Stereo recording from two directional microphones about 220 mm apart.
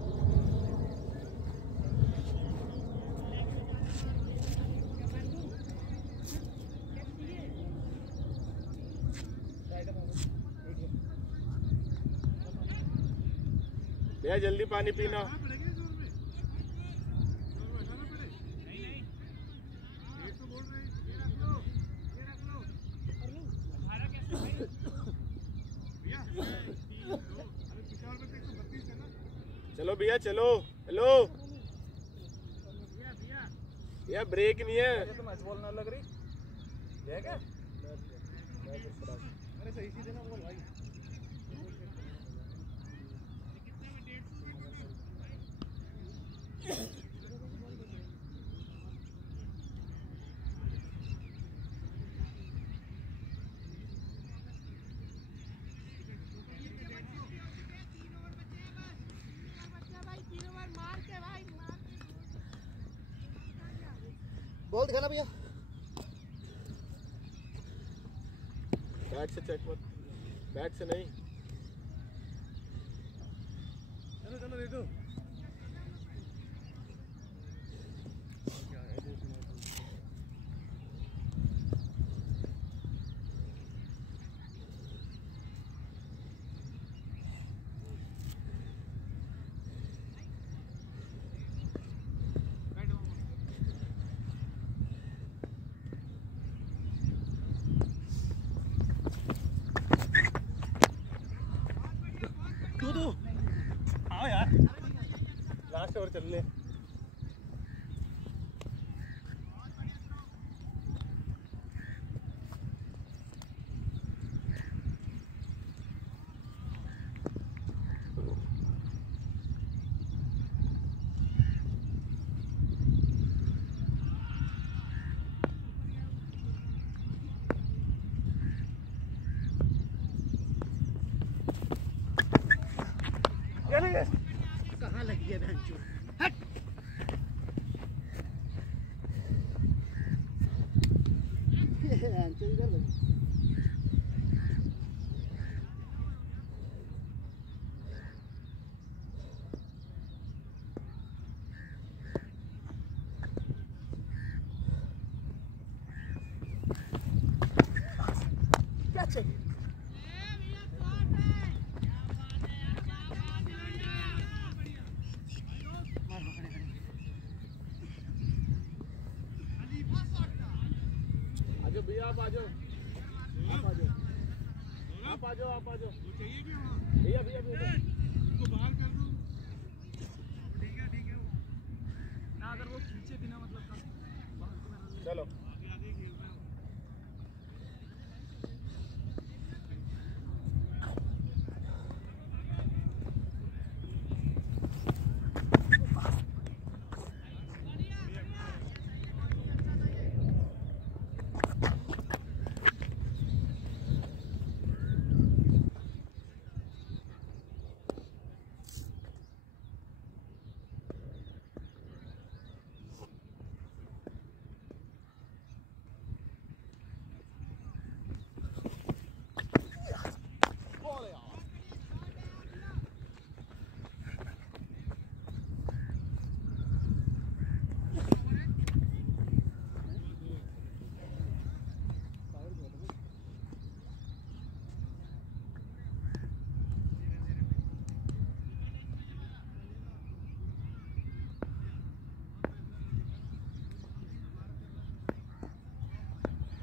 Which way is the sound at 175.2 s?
45° left (ahead or behind).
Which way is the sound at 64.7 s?
20° right (ahead or behind).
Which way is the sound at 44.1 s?
30° right (ahead or behind).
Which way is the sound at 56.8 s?
30° right (ahead or behind).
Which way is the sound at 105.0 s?
15° right (ahead or behind).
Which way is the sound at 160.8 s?
5° left (ahead or behind).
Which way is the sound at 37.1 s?
10° left (ahead or behind).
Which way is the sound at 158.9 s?
15° left (ahead or behind).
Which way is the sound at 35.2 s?
15° left (ahead or behind).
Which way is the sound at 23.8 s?
50° right (ahead or behind).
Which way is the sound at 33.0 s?
20° right (ahead or behind).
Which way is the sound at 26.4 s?
20° left (ahead or behind).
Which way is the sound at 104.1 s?
5° right (ahead or behind).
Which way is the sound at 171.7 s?
50° left (ahead or behind).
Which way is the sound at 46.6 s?
5° right (ahead or behind).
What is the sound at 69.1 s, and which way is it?
Speech, centre (ahead or behind).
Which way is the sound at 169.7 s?
5° left (ahead or behind).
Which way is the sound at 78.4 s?
30° right (ahead or behind).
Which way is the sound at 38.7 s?
30° right (ahead or behind).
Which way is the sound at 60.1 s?
5° left (ahead or behind).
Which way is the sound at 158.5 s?
Centre (ahead or behind).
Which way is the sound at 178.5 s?
30° left (ahead or behind).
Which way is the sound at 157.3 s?
15° left (ahead or behind).